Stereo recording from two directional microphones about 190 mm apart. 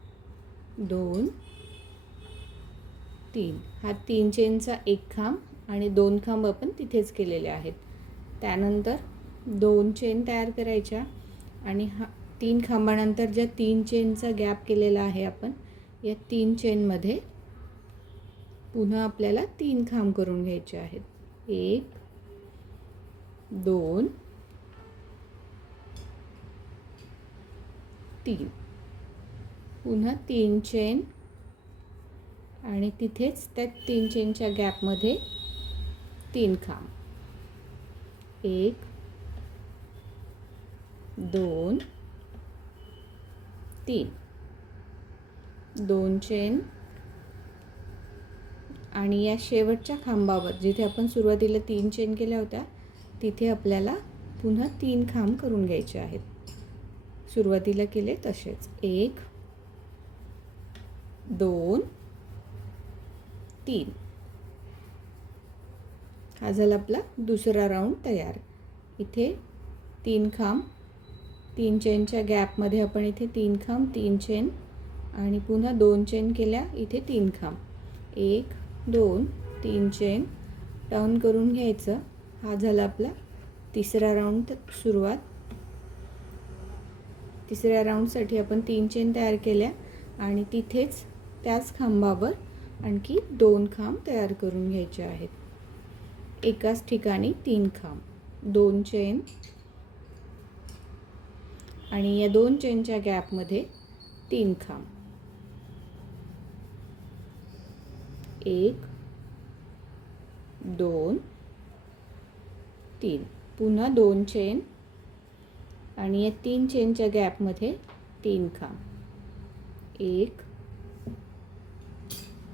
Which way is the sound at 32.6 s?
35° right (ahead or behind).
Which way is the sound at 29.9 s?
35° right (ahead or behind).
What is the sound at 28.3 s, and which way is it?
A woman's voice, 35° right (ahead or behind).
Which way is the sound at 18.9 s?
40° right (ahead or behind).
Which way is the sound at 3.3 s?
35° right (ahead or behind).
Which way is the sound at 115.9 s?
30° right (ahead or behind).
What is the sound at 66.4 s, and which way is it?
A woman's voice, 35° right (ahead or behind).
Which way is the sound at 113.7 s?
30° right (ahead or behind).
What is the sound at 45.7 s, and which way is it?
Speech, 35° right (ahead or behind).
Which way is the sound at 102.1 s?
35° right (ahead or behind).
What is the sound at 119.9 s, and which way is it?
A woman's voice, 35° right (ahead or behind).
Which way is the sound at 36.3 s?
30° right (ahead or behind).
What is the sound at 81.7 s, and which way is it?
A woman's voice, 35° right (ahead or behind).